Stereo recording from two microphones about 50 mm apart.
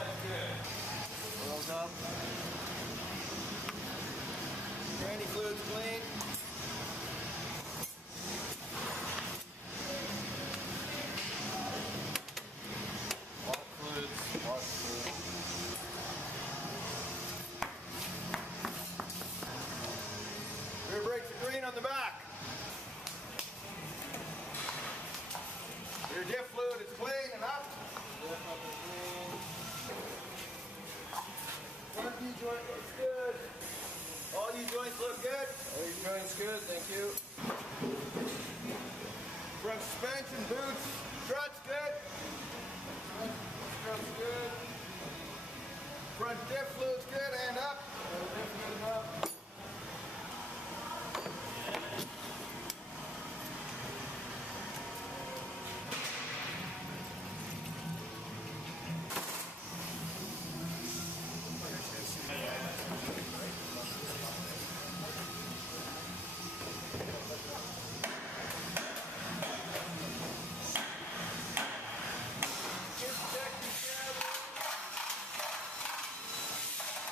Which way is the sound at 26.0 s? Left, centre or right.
Centre.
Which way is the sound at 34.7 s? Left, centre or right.
Centre.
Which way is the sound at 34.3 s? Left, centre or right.
Centre.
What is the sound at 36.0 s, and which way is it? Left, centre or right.
Speech, right.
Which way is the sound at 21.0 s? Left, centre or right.
Centre.